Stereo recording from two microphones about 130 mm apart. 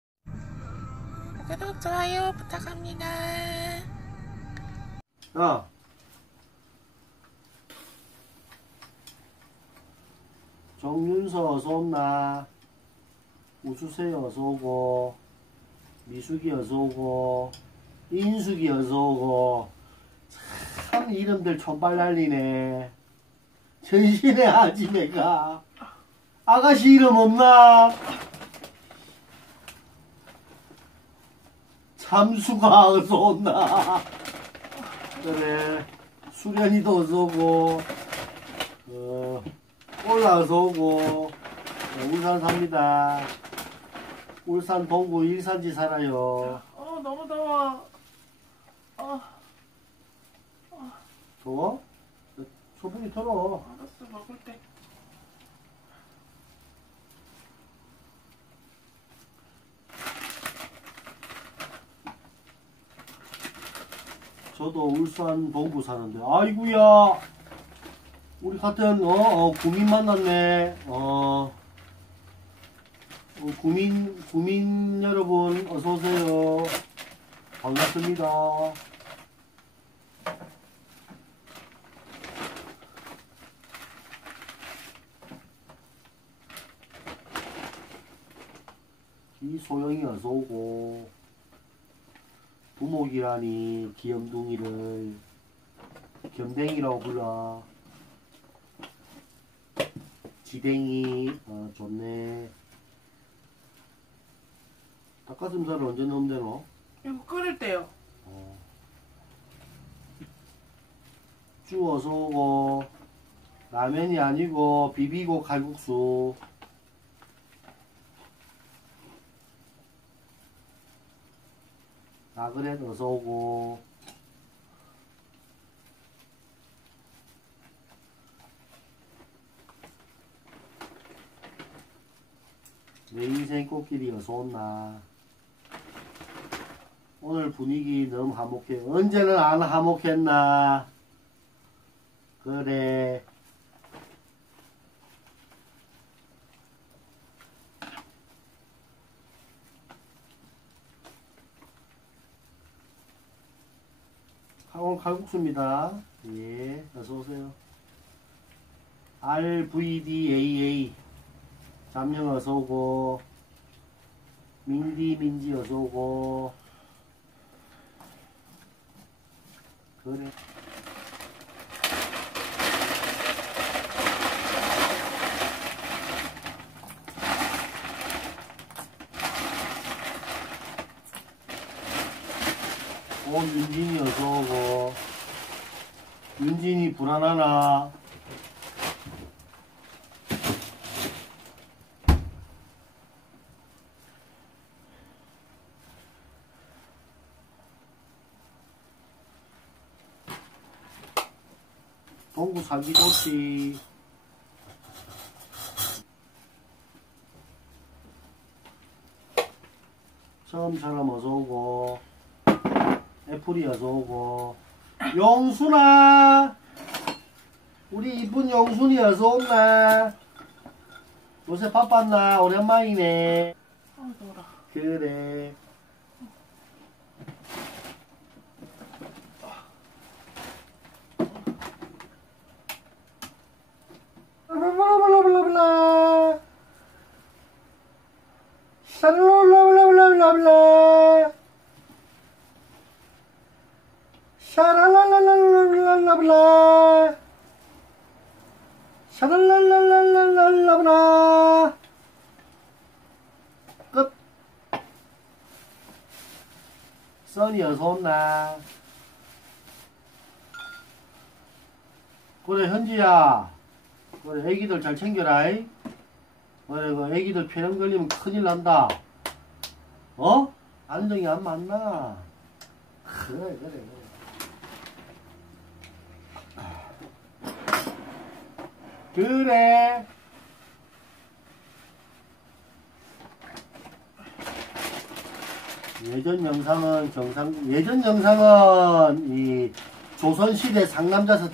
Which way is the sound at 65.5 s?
30° right (ahead or behind).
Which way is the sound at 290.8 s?
30° right (ahead or behind).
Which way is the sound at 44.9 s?
30° right (ahead or behind).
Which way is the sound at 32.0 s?
30° right (ahead or behind).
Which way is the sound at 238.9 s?
20° right (ahead or behind).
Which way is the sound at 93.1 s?
30° right (ahead or behind).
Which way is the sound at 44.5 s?
30° right (ahead or behind).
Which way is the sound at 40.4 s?
30° right (ahead or behind).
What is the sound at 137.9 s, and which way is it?
Speech, 30° right (ahead or behind).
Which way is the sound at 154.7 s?
25° right (ahead or behind).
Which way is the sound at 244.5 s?
20° right (ahead or behind).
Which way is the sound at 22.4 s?
30° right (ahead or behind).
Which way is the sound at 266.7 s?
30° right (ahead or behind).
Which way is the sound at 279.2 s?
25° right (ahead or behind).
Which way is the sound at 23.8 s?
25° right (ahead or behind).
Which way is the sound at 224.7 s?
25° right (ahead or behind).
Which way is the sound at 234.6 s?
20° right (ahead or behind).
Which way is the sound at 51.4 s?
30° right (ahead or behind).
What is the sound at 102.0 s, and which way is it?
Speech, 35° right (ahead or behind).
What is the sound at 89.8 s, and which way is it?
Speech, 30° right (ahead or behind).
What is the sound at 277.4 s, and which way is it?
Cutlery, 25° right (ahead or behind).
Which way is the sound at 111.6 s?
25° right (ahead or behind).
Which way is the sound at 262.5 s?
30° right (ahead or behind).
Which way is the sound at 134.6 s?
30° right (ahead or behind).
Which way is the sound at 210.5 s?
30° right (ahead or behind).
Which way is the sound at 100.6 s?
30° right (ahead or behind).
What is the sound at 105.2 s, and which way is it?
Speech, 30° right (ahead or behind).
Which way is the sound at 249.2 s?
25° right (ahead or behind).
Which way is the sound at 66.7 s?
25° right (ahead or behind).